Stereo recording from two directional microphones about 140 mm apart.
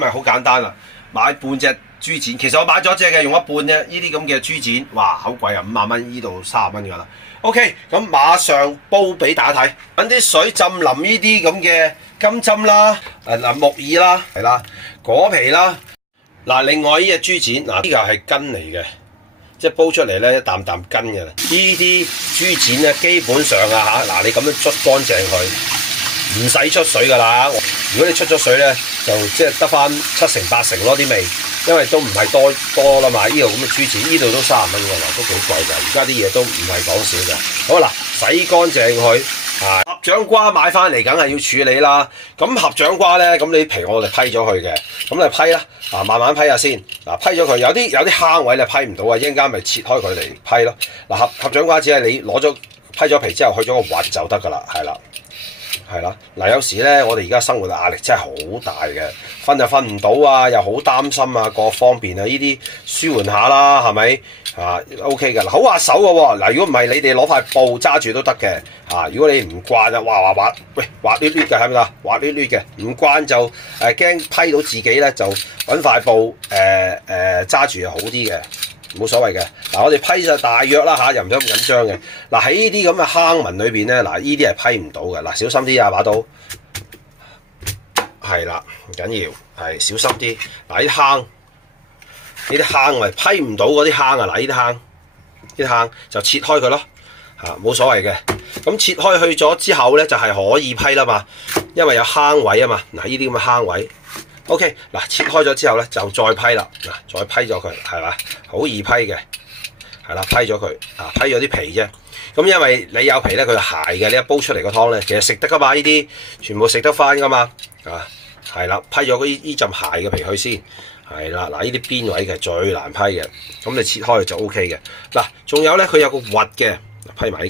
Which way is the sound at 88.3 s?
50° left (ahead or behind).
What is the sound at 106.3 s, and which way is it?
Speech, 35° left (ahead or behind).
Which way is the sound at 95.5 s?
25° left (ahead or behind).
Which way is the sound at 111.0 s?
25° left (ahead or behind).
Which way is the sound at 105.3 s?
25° left (ahead or behind).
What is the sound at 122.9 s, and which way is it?
Speech, 30° left (ahead or behind).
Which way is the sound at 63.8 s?
35° left (ahead or behind).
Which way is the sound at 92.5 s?
55° left (ahead or behind).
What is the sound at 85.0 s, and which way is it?
Speech, 35° left (ahead or behind).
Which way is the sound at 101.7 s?
40° left (ahead or behind).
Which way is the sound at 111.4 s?
35° left (ahead or behind).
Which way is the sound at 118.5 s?
40° left (ahead or behind).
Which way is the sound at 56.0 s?
35° left (ahead or behind).